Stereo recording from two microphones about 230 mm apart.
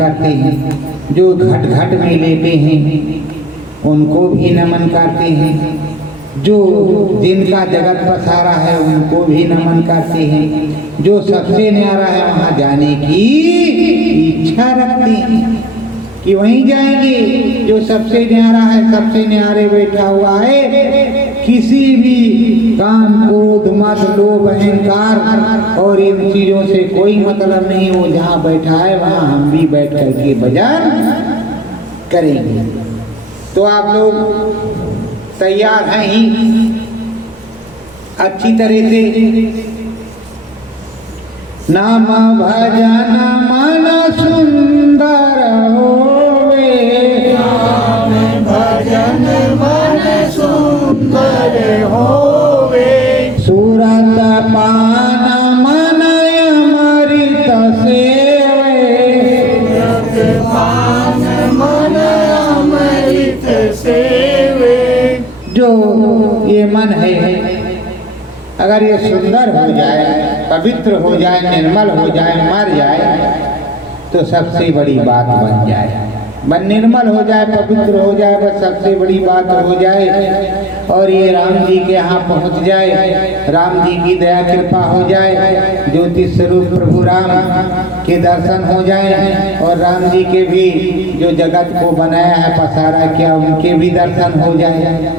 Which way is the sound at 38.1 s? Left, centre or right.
Right.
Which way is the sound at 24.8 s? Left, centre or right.
Right.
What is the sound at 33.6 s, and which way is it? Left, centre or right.
A man's voice, right.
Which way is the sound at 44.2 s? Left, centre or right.
Right.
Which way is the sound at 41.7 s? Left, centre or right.
Right.